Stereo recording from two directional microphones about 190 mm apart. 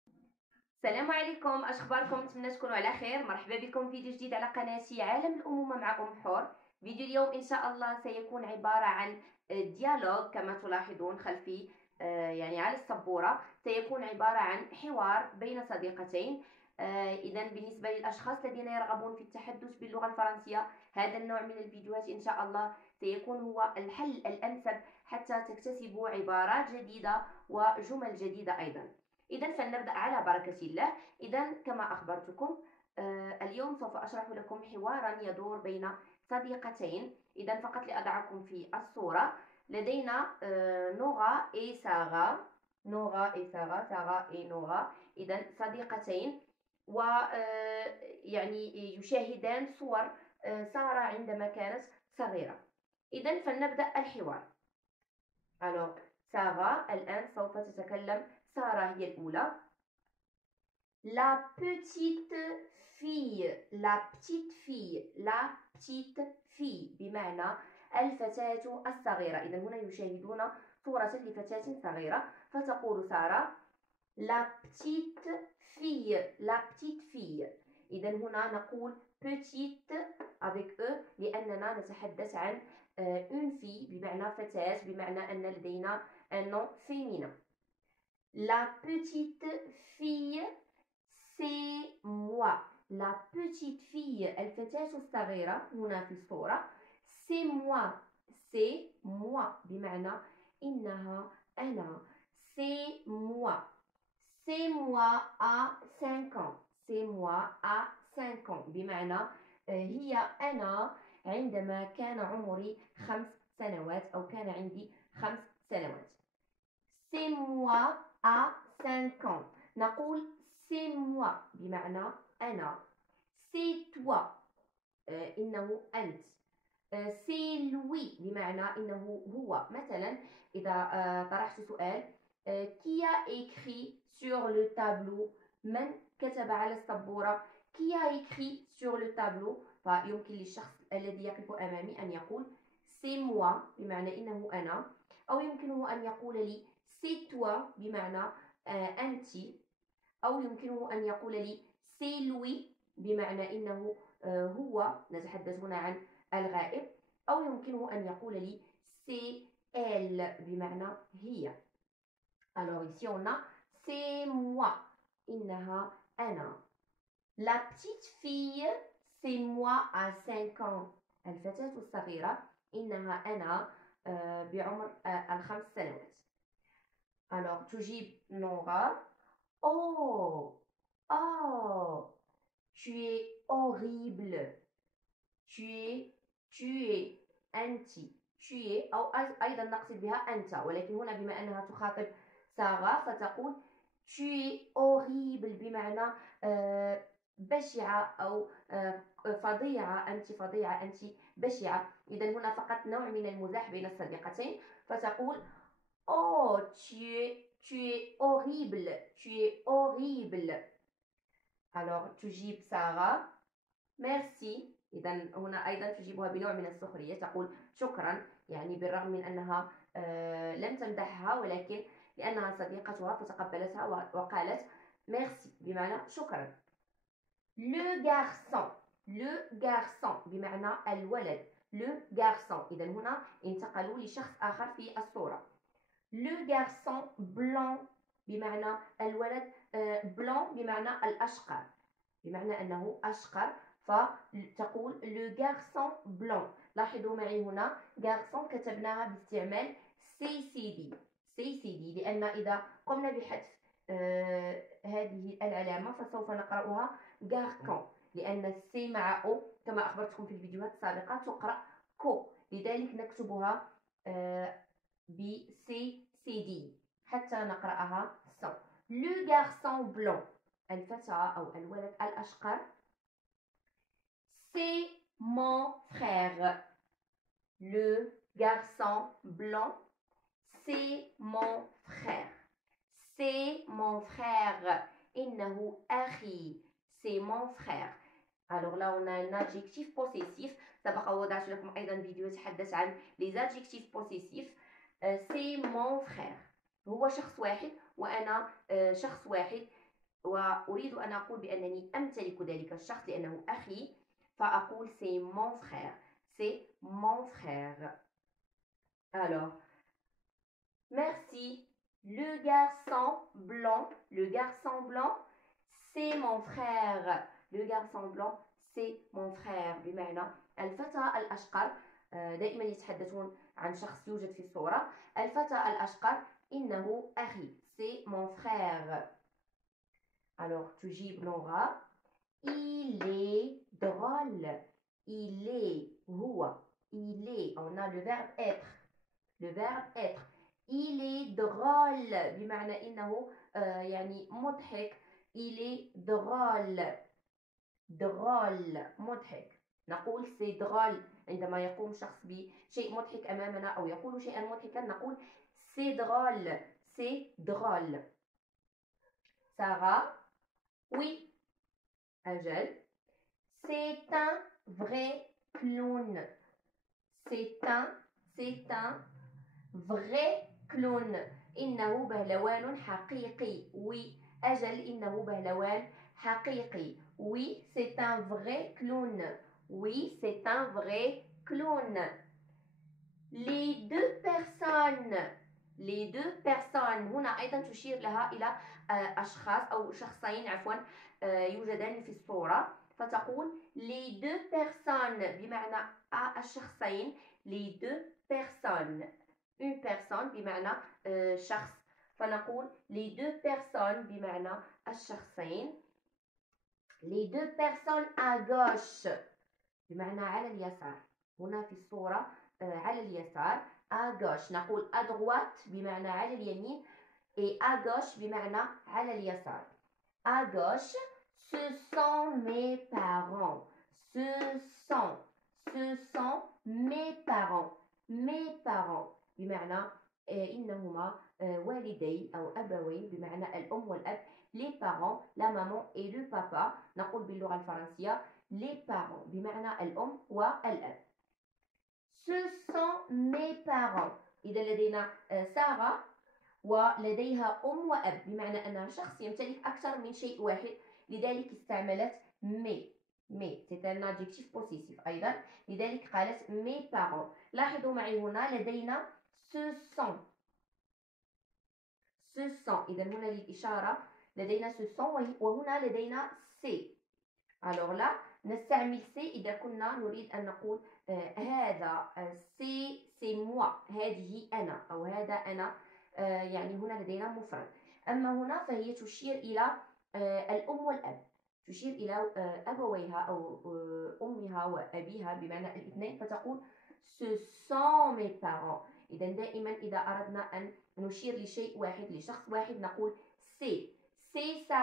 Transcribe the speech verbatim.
السلام عليكم، اش اخباركم؟ نتمنى تكونوا على خير. مرحبا بكم فيديو جديد على قناتي عالم الامومه مع ام حور. فيديو اليوم ان شاء الله سيكون عباره عن ديالوج كما تلاحظون خلفي يعني على السبوره. سيكون عباره عن حوار بين صديقتين. اذا بالنسبه للاشخاص الذين يرغبون في التحدث باللغه الفرنسيه، هذا النوع من الفيديوهات ان شاء الله سيكون هو الحل الانسب حتى تكتسبوا عبارات جديده وجمل جديده ايضا. إذا فلنبدأ على بركة الله. إذا كما أخبرتكم آه اليوم سوف أشرح لكم حوارا يدور بين صديقتين. إذا فقط لأضعكم في الصورة، لدينا آه نورا إي سارة، نورا إي سارة، سارة إي نورا. إذا صديقتين و آه يعني يشاهدان صور آه سارة عندما كانت صغيرة. إذا فلنبدأ الحوار. Alors سارة الآن سوف تتكلم. سارة هي الأولى. La petite fille, la petite fille, la petite fille بمعنى الفتاة الصغيرة. إذا هنا يشاهدون صورة لفتاة صغيرة، فتقول سارة la petite fille, la petite fille. إذا هنا نقول petite avec e لأننا نتحدث عن une fille بمعنى فتاة، بمعنى أن لدينا un nom féminin. La petite fille c'est moi. La petite fille الفتاة الصغيرة هنا في الصورة c'est moi, c'est moi بمعنى إنها أنا. c'est moi, c'est moi à cinq ans, c'est moi à cinq ans بمعنى هي أنا عندما كان عمري خمس سنوات أو كان عندي خمس سنوات. c'est moi à cinq ans. نقول c'est moi بمعنى أنا. c'est toi آه إنه أنت. آه c'est lui بمعنى إنه هو. مثلا إذا آه طرحت سؤال آه qui a écrit sur le tableau، من كتب على السبورة؟ qui a écrit sur le tableau، فيمكن للشخص الذي يقف أمامي أن يقول c'est moi بمعنى إنه أنا، أو يمكنه أن يقول لي c'est toi بمعنى أنت، أو يمكنه أن يقول لي c'est lui بمعنى إنه هو، نتحدث هنا عن الغائب، أو يمكنه أن يقول لي c'est elle بمعنى هي. Alors ici on a c'est moi إنها أنا. La petite fille c'est moi à cinq ans. الفتاة الصغيرة إنها أنا بعمر الخمس سنوات. Alors تجيب نورا Oh Oh Tu es horrible. Tu es Tu es أنت. Tu es أو أيضا نقصد بها أنت، ولكن هنا بما أنها تخاطب سارة فتقول Tu es horrible بمعنى آه بشعة أو آه فظيعة. أنت فظيعة، أنت بشعة. إذا هنا فقط نوع من المزاح بين الصديقتين، فتقول Oh, tu es, tu es horrible, tu es horrible. Alors, تجيب سارة Merci. إذا هنا أيضا تجيبها بنوع من السخرية، تقول شكرا، يعني بالرغم من أنها آه لم تمدحها، ولكن لأنها صديقتها فتقبلتها وقالت Merci بمعنى شكرا. Le garçon, le garçon بمعنى الولد. Le garçon. إذا هنا انتقلوا لشخص آخر في الصورة. Le garçon blanc بمعنى الولد blanc بمعنى الأشقر، بمعنى أنه أشقر، فتقول le garçon blanc. لاحظوا معي هنا garçon كتبناها باستعمال سي سي دي، سي سي دي، لأن إذا قمنا بحذف آه هذه العلامة فسوف نقرأها غاركون، لأن السي مع أو كما أخبرتكم في الفيديوهات السابقة تقرأ كو، لذلك نكتبها آه بسي سي دي حتى نقرأها سون. لو غارسون بلون، الفتى أو الولد الأشقر. سي مون فخير. لو غارسون بلون، سي مون فخير. سي مون فخير، إنه أخي. سي مون فخير. Alors là on a un adjectif possessif. سبق وضعت لكم أيضا فيديو يتحدث عن les adjectifs possessifs. سي مون فخير، هو شخص واحد وأنا شخص واحد، وأريد أن أقول بأنني أمتلك ذلك الشخص لأنه أخي، فأقول سي مون فخير. سي مون فخير. Alors merci. Le garçon blanc. Le garçon blanc, c'est mon frère. Le garçon blanc, c'est mon frère. بمعنى الفتى الأشقر، دائما يتحدثون عن شخص يوجد في الصورة. الفتى الأشقر إنه أخي. C'est mon frère. Alors تجيب نورا. Il est drôle. Il est هو. Il est. On a le verbe être. Le verbe être. Il est drôle بمعنى إنه آه يعني مضحك. Il est drôle. drôle مضحك. نقول c'est drôle عندما يقوم شخص بشيء مضحك أمامنا أو يقول شيئا مضحكا نقول c'est drôle. c'est drôle. Sarah. Oui. أجل. C'est un vrai clown. C'est un c'est un vrai clown. إنه بهلوان حقيقي. oui. أجل إنه بهلوان حقيقي. oui c'est un vrai clown. oui c'est un vrai clown. les deux personnes. les deux personnes هنا أيضا تشير لها إلى أشخاص أو شخصين عفوا يوجدان في الصورة، فتقول les deux personnes بمعنى الشخصين. les deux personnes. une personne بمعنى شخص، فنقول les deux personnes بمعنى الشخصين. les deux personnes à gauche بمعنى على اليسار. هنا في الصورة على اليسار. à gauche نقول à droite بمعنى على اليمين، et à gauche بمعنى على اليسار. à gauche ce sont mes parents. ce sont ce sont mes parents. mes parents بمعنى إنهما والدي أو أبوي بمعنى الأم والأب. les parents la maman et le papa. نقول باللغة الفرنسية les parents بمعنى الأم والأب. ce sont mes parents. إذا لدينا سارة ولديها أم وأب بمعنى أنها شخص يمتلك أكثر من شيء واحد، لذلك استعملت مي. مي c'est un adjectif possessif أيضا، لذلك قالت mes parents. لاحظوا معي هنا لدينا ce sont. ce sont إذا هنا للإشارة لدينا ce sont وهنا لدينا c'est. alors là نستعمل c'est إذا كنا نريد أن نقول آه هذا c'est c'est moi، هذه أنا أو هذا أنا، آه يعني هنا لدينا مفرد. أما هنا فهي تشير إلى آه الأم والأب، تشير إلى آه أبويها أو آه أمها وأبيها بمعنى الاثنين، فتقول ce sont mes parents. إذا دائما إذا أردنا أن نشير لشيء واحد لشخص واحد نقول c'est. c'est ça.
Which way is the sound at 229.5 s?
20° right (ahead or behind).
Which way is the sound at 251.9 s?
20° right (ahead or behind).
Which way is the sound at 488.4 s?
20° right (ahead or behind).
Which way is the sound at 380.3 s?
Centre (ahead or behind).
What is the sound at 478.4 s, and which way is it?
A woman's voice, 20° right (ahead or behind).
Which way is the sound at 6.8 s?
Centre (ahead or behind).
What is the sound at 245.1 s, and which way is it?
A woman's voice, 20° right (ahead or behind).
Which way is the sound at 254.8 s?
20° right (ahead or behind).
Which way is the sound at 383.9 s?
Centre (ahead or behind).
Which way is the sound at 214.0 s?
20° right (ahead or behind).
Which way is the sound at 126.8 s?
25° right (ahead or behind).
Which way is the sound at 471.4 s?
20° right (ahead or behind).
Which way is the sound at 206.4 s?
20° right (ahead or behind).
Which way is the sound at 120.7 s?
25° right (ahead or behind).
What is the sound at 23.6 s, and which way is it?
A woman's voice, 5° left (ahead or behind).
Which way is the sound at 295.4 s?
Centre (ahead or behind).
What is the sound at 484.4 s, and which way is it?
A woman's voice, 20° right (ahead or behind).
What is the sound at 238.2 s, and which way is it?
A woman's voice, 20° right (ahead or behind).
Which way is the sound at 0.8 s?
5° left (ahead or behind).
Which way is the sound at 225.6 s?
20° right (ahead or behind).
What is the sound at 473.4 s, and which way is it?
A woman's voice, 20° right (ahead or behind).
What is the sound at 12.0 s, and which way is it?
A woman's voice, 5° left (ahead or behind).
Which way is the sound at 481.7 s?
20° right (ahead or behind).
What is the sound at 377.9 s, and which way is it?
A woman's voice, 20° right (ahead or behind).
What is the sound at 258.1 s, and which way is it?
A woman's voice, 20° right (ahead or behind).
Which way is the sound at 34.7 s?
5° left (ahead or behind).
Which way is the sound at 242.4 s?
20° right (ahead or behind).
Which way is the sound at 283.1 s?
Centre (ahead or behind).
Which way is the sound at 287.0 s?
Centre (ahead or behind).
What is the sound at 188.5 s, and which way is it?
A woman's voice, 15° right (ahead or behind).